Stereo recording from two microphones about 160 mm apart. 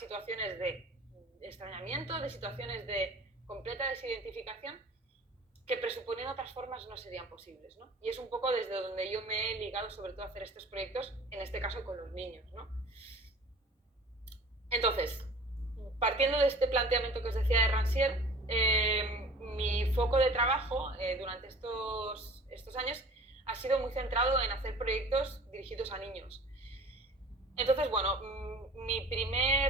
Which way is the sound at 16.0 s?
40° right (ahead or behind).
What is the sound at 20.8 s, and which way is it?
A woman's voice, 45° right (ahead or behind).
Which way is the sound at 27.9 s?
45° right (ahead or behind).